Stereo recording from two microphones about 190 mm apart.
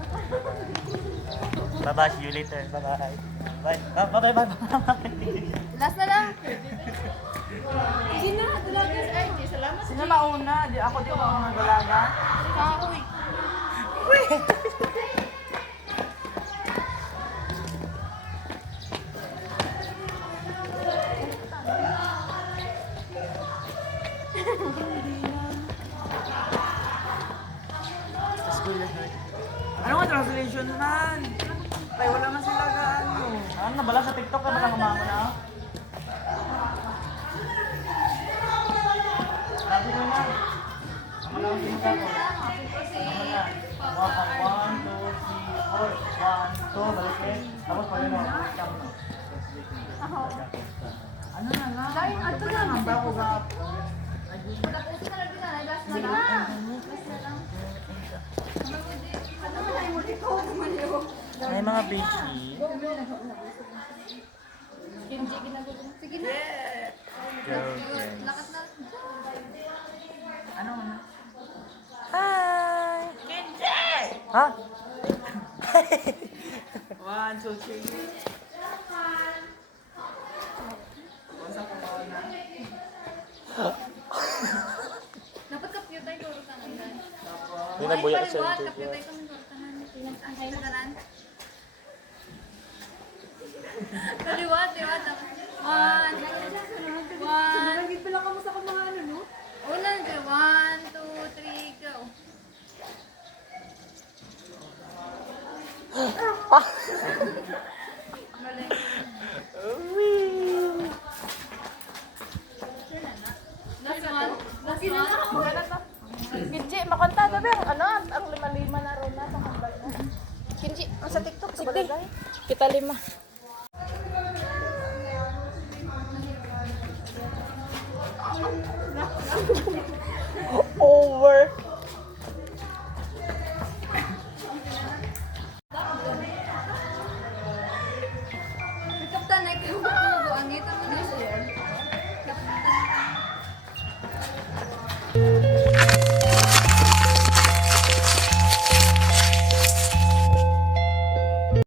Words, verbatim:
Bye-bye, see you later. Bye-bye. Bye. Bye-bye, bye-bye. Last na lang. Hindi na, dalagas. Ay, hindi, salamat. Sino mauna? Di ako di mauna dalaga. Ako eh. Uy! Ano nga translation man? Ay, wala man sila ka ano. Ano, nabala sa TikTok ka ba lang umama na? Sabi ko na. Ang mga natin ka ko. Ano na? one, two, three, four. one, two, balikin. Tapos pala no, come no. Ano na lang? Dahil ato na lang. Bago ka. Pagkatapos na lang din na. Last na lang. Last na lang. May mga baby. Sige na. Lakas na. Ano na? Hi! Kenji! Ha? One, two, three. Basta ko ba na? Dapat computer ko rin ka ngayon. Hindi na buya sa computer ko. Ang kayo nagaran? Kaliwat, liwat. One, one. Nagigit pala ka mo sa mga ano, no? Una, one, two, three, go. Galing. Last one. Last one. Kinji, makonta na ba? Ano? Ang lima-lima na ron na sa kambal mo. Kinji, ang sa TikTok sa balagay. Kita lima. Over. Kaptan na ikaw ba ito? Ang ito mo na siya.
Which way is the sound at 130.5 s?
20° right (ahead or behind).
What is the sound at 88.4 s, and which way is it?
Speech, 10° right (ahead or behind).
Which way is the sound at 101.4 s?
10° right (ahead or behind).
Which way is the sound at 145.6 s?
Centre (ahead or behind).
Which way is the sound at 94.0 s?
10° right (ahead or behind).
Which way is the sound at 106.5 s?
30° right (ahead or behind).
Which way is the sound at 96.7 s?
15° right (ahead or behind).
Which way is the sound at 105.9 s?
30° right (ahead or behind).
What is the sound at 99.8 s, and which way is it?
Speech, 15° right (ahead or behind).